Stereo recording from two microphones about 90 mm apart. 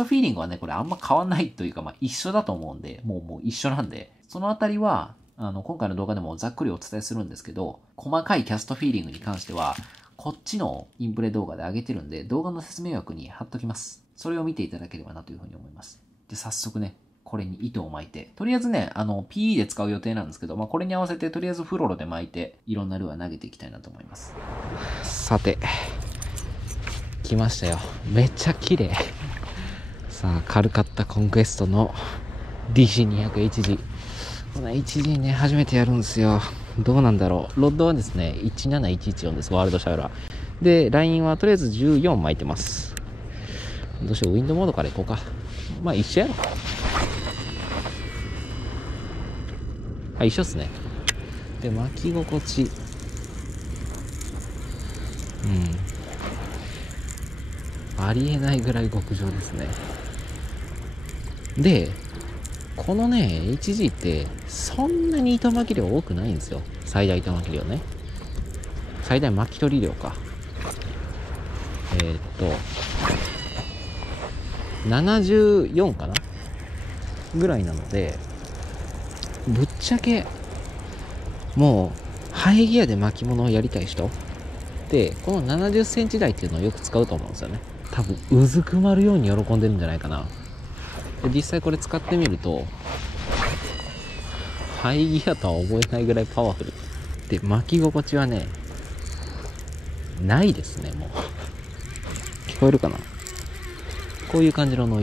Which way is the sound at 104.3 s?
10° right (ahead or behind).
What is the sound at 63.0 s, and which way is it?
Speech, centre (ahead or behind).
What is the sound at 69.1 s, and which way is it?
Speech, 10° right (ahead or behind).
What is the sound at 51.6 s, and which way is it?
Speech, 10° right (ahead or behind).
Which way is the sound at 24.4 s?
15° right (ahead or behind).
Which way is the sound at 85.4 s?
5° left (ahead or behind).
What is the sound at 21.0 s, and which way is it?
Speech, centre (ahead or behind).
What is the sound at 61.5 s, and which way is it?
Speech, 5° right (ahead or behind).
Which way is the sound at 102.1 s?
10° right (ahead or behind).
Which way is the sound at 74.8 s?
10° right (ahead or behind).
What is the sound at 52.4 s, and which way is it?
Speech, 5° left (ahead or behind).